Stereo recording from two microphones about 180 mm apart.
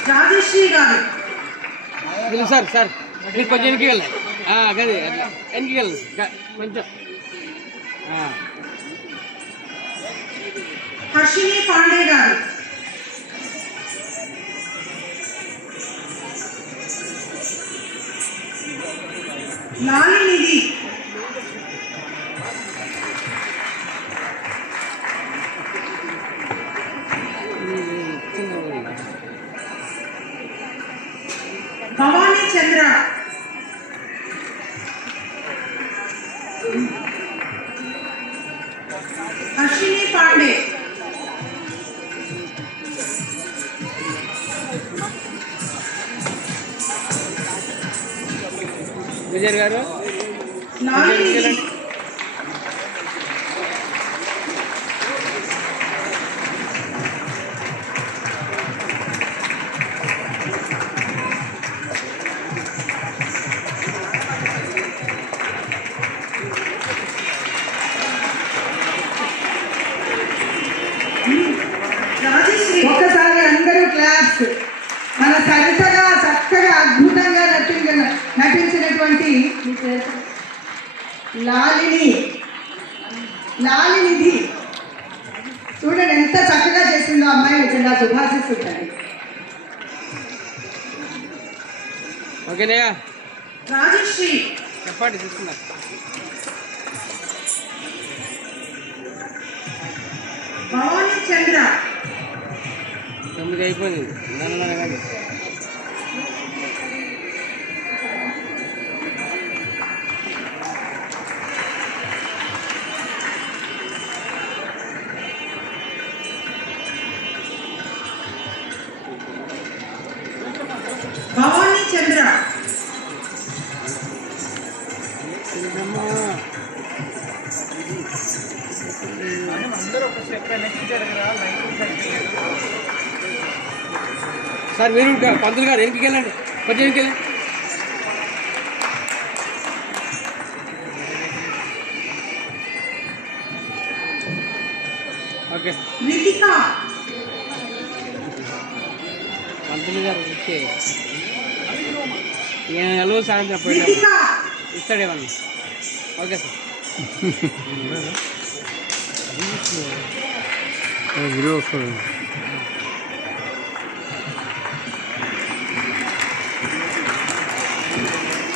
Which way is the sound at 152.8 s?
35° right (ahead or behind).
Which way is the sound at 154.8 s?
40° right (ahead or behind).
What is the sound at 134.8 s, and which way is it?
Speech, 55° right (ahead or behind).